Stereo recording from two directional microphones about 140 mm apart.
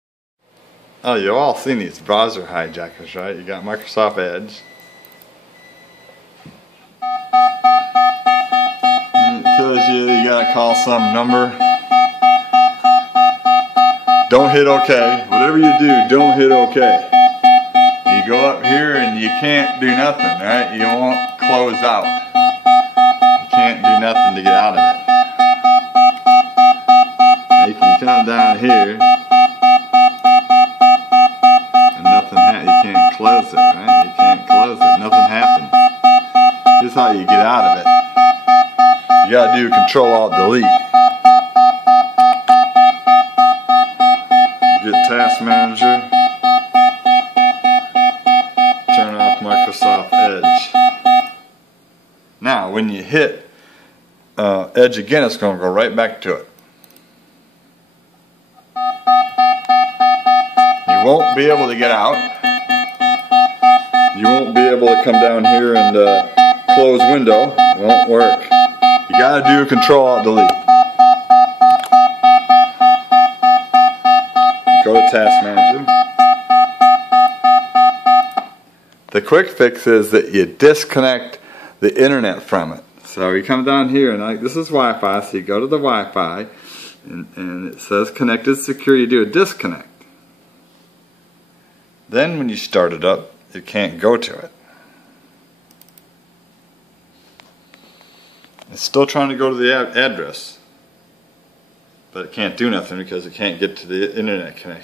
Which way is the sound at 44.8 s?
15° left (ahead or behind).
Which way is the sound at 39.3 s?
5° left (ahead or behind).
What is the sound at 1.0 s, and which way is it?
Speech, centre (ahead or behind).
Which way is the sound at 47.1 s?
70° right (ahead or behind).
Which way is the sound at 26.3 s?
20° right (ahead or behind).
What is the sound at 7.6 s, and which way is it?
Music, 15° right (ahead or behind).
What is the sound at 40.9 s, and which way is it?
Music, 5° left (ahead or behind).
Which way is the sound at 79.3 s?
5° right (ahead or behind).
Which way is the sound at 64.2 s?
10° left (ahead or behind).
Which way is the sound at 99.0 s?
5° left (ahead or behind).